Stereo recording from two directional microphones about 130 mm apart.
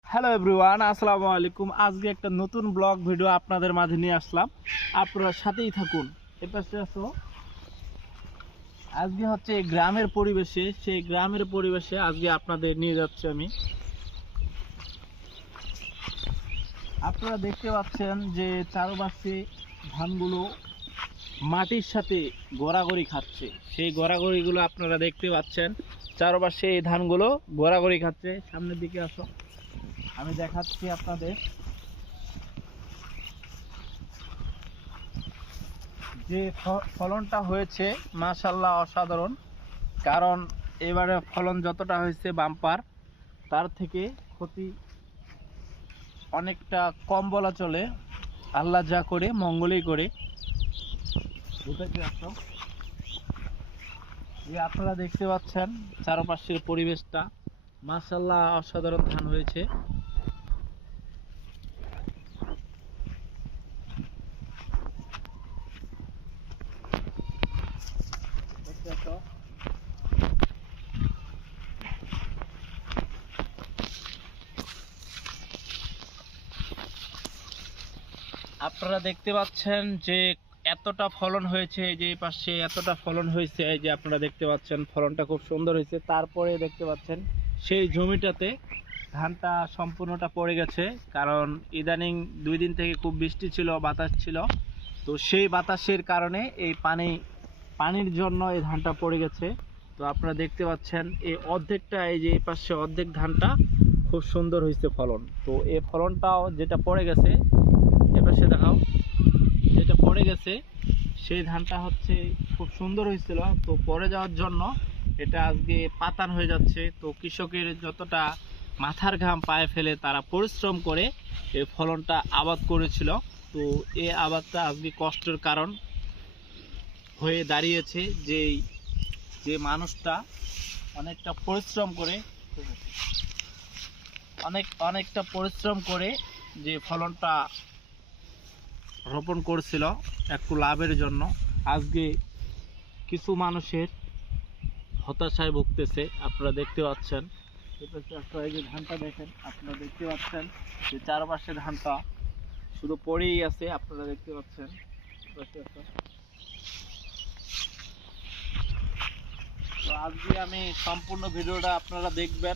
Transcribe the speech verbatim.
Hello everyone, আসসালামু আলাইকুম। আজকে একটা নতুন ব্লগ ভিডিও আপনাদের মাঝে নিয়ে আসলাম, আপনারা সাথেই থাকুন। এপাশে আসো। আজকে হচ্ছে গ্রামের পরিবেশে, সেই গ্রামের পরিবেশে আজকে আপনাদের নিয়ে যাচ্ছি আমি। আপনারা দেখতে পাচ্ছেন যে চারপাশে ধানগুলো মাটির সাথে গড়াগড়ি খাচ্ছে। সেই গড়াগড়িগুলো আপনারা দেখতে পাচ্ছেন, চারপাশে এই ধানগুলো গড়াগড়ি খাচ্ছে। সামনের দিকে আসো, আমি দেখাচ্ছি আপনাদের যে ফলনটা হয়েছে। মাশাআল্লাহ, অসাধারণ। কারণ এবারে ফলন যতটা হয়েছে বাম্পার, তার থেকে ক্ষতি অনেকটা কম বলা চলে। আল্লাহ যা করে মঙ্গলই করে। যে আপনারা দেখতে পাচ্ছেন চারপাশের পরিবেশটা, মাশাআল্লাহ অসাধারণ ধান হয়েছে। আপনারা দেখতে পাচ্ছেন যে এতটা ফলন হয়েছে, যে পাশে এতটা ফলন হয়েছে, যে আপনারা দেখতে পাচ্ছেন ফলনটা খুব সুন্দর হয়েছে। তারপরে দেখতে পাচ্ছেন সেই জমিটাতে ধানটা সম্পূর্ণটা পড়ে গেছে, কারণ ইদানিং দুই দিন থেকে খুব বৃষ্টি ছিল, বাতাস ছিল। তো সেই বাতাসের কারণে এই পানি পানির জন্য এই ধানটা পড়ে গেছে। তো আপনারা দেখতে পাচ্ছেন এই অর্ধেকটা, এই যে এই পাশে অর্ধেক ধানটা খুব সুন্দর হয়েছে ফলন। তো এই ফলনটাও যেটা পড়ে গেছে, এপাশে দেখাও, যেটা পড়ে গেছে সেই ধানটা হচ্ছে খুব সুন্দর হয়েছিল। তো পড়ে যাওয়ার জন্য এটা আজকে পাতান হয়ে যাচ্ছে। তো কৃষকের যতটা মাথার ঘাম পায়ে ফেলে তারা পরিশ্রম করে এই ফলনটা আবাদ করেছিল, তো এই আবাদটা আজকে কষ্টের কারণ হয়ে দাঁড়িয়েছে। যে যে মানুষটা অনেকটা পরিশ্রম করে অনেক অনেকটা পরিশ্রম করে যে ফলনটা রোপণ করেছিল একটু লাভের জন্য, আজকে কিছু মানুষের হতাশায় ভুগতেছে। আপনারা দেখতে পাচ্ছেন আপনারা এই যে ধানটা দেখেন, আপনারা দেখতে পাচ্ছেন যে চারপাশে ধানটা শুধু পড়েই আছে। আপনারা দেখতে পাচ্ছেন তো আজকে আমি সম্পূর্ণ ভিডিওটা আপনারা দেখবেন।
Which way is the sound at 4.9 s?
35° left (ahead or behind).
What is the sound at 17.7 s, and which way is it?
Speech, 25° left (ahead or behind).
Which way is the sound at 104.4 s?
30° right (ahead or behind).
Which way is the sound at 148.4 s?
10° left (ahead or behind).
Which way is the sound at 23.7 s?
90° left.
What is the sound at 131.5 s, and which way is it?
Speech, 30° left (ahead or behind).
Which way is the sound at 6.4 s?
25° left (ahead or behind).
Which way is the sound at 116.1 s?
5° right (ahead or behind).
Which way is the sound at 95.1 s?
20° left (ahead or behind).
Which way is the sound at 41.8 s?
10° left (ahead or behind).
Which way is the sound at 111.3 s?
Centre (ahead or behind).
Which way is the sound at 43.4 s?
30° right (ahead or behind).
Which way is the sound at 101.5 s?
5° left (ahead or behind).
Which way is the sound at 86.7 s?
45° right (ahead or behind).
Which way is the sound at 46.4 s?
35° left (ahead or behind).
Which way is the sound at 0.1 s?
20° left (ahead or behind).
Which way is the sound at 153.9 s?
30° right (ahead or behind).